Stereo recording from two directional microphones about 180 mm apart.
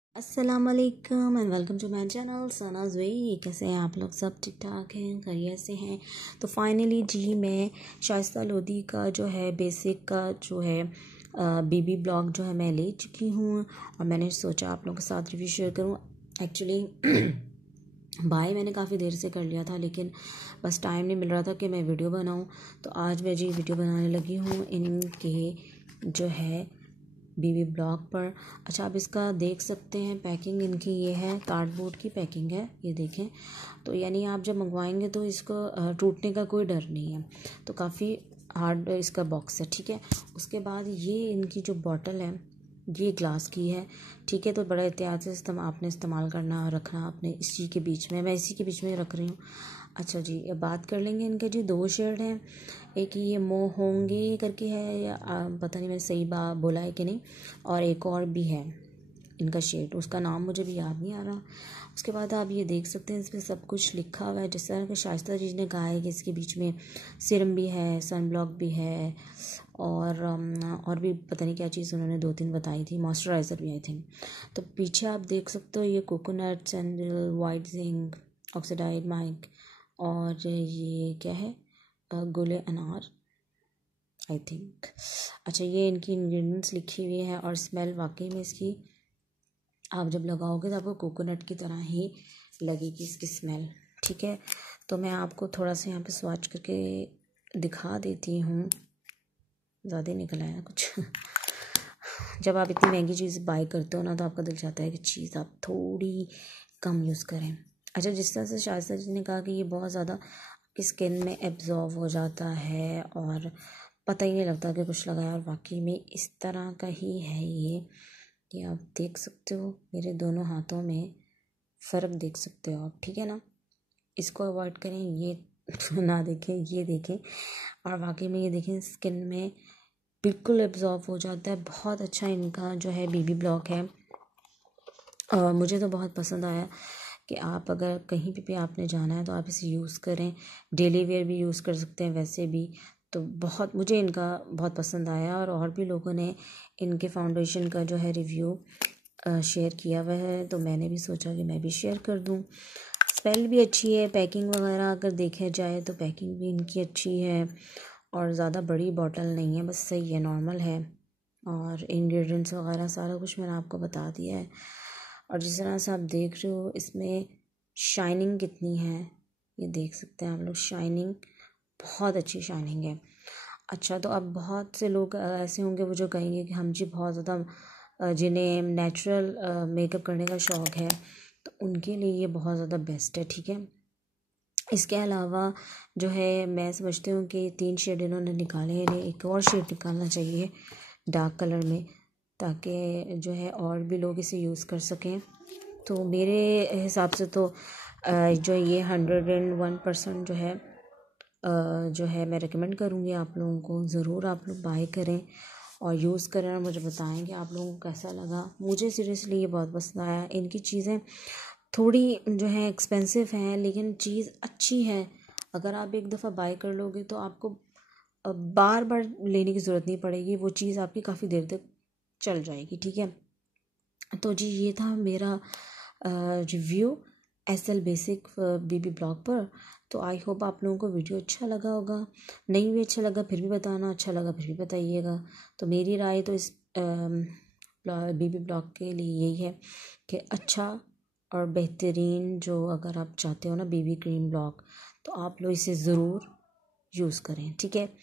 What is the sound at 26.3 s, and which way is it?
Speech, 10° right (ahead or behind).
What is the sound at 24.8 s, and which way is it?
Speech, 10° left (ahead or behind).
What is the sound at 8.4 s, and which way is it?
A woman's voice, 15° right (ahead or behind).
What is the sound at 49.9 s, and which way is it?
A woman's voice, 15° right (ahead or behind).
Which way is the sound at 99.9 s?
15° right (ahead or behind).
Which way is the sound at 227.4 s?
20° right (ahead or behind).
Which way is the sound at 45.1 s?
15° right (ahead or behind).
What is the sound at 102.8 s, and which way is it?
Speech, 5° right (ahead or behind).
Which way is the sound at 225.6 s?
20° right (ahead or behind).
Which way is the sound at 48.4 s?
15° right (ahead or behind).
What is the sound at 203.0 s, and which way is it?
A woman's voice, 10° right (ahead or behind).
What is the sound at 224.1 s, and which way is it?
Speech, 15° right (ahead or behind).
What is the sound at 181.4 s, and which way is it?
Speech, 10° right (ahead or behind).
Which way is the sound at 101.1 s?
30° left (ahead or behind).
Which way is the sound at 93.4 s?
20° right (ahead or behind).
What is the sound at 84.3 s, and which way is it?
A woman's voice, 25° right (ahead or behind).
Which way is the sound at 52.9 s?
15° right (ahead or behind).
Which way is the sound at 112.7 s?
10° right (ahead or behind).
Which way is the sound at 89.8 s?
20° right (ahead or behind).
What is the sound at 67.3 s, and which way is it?
A woman's voice, 15° right (ahead or behind).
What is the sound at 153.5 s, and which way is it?
A woman's voice, 10° right (ahead or behind).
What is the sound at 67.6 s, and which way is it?
A woman's voice, 20° right (ahead or behind).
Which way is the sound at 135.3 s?
5° right (ahead or behind).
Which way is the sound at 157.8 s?
10° right (ahead or behind).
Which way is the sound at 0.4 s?
15° right (ahead or behind).